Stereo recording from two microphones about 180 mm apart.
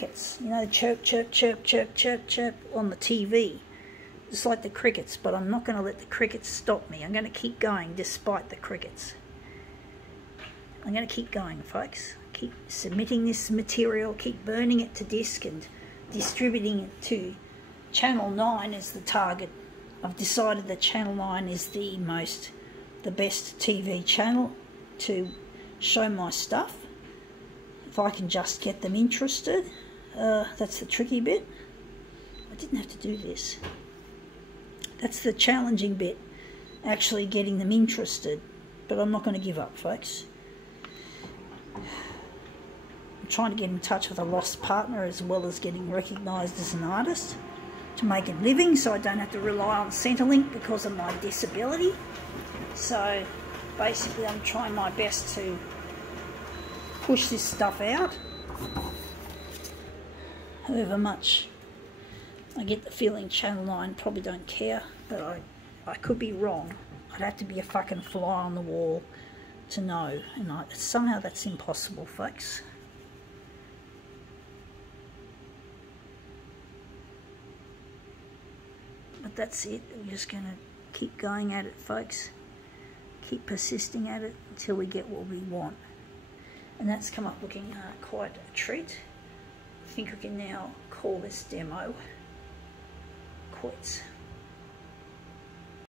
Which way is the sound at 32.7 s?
25° left (ahead or behind).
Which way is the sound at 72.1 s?
10° left (ahead or behind).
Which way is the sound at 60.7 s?
20° left (ahead or behind).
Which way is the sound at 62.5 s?
25° left (ahead or behind).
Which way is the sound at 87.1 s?
10° left (ahead or behind).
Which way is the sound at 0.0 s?
15° left (ahead or behind).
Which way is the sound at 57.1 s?
15° left (ahead or behind).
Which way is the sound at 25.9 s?
25° left (ahead or behind).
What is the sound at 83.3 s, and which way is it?
A woman's voice, 15° left (ahead or behind).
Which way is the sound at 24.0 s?
25° left (ahead or behind).